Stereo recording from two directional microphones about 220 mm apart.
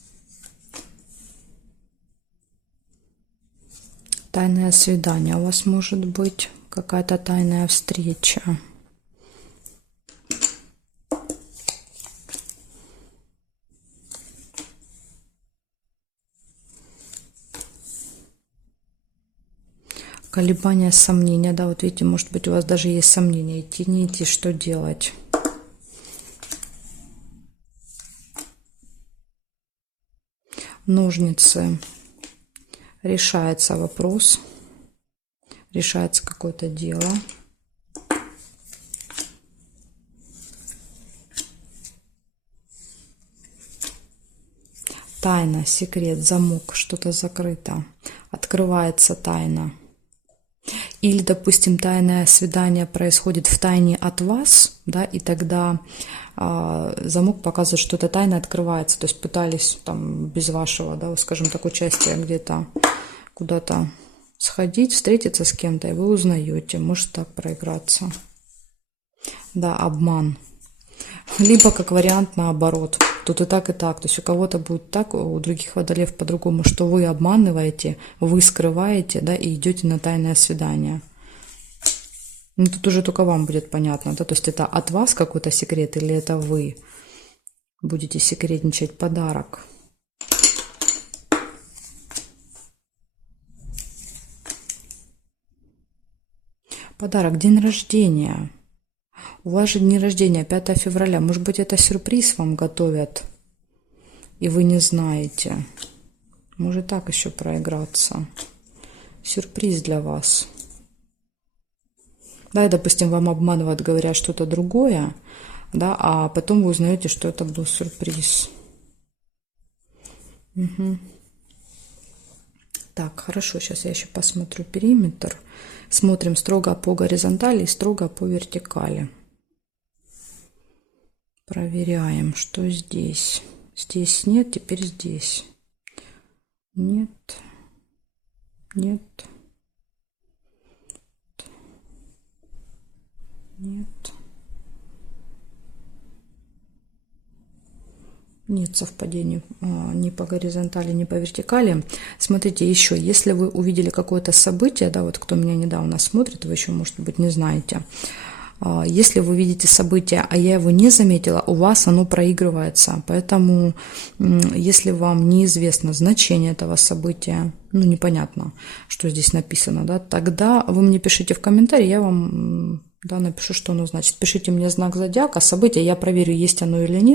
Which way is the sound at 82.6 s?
40° right (ahead or behind).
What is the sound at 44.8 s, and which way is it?
Speech, 25° right (ahead or behind).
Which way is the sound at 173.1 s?
45° right (ahead or behind).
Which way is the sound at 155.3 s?
45° right (ahead or behind).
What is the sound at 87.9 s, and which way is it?
Speech, 40° right (ahead or behind).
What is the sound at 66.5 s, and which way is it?
Speech, 40° right (ahead or behind).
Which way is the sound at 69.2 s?
30° right (ahead or behind).